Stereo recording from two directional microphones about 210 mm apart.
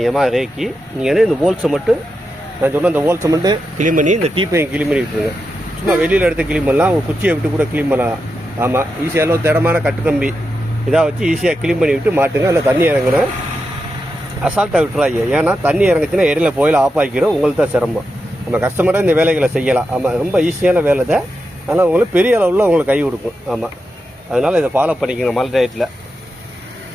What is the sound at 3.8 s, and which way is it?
Speech, 35° right (ahead or behind).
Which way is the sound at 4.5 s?
10° right (ahead or behind).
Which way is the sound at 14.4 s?
5° right (ahead or behind).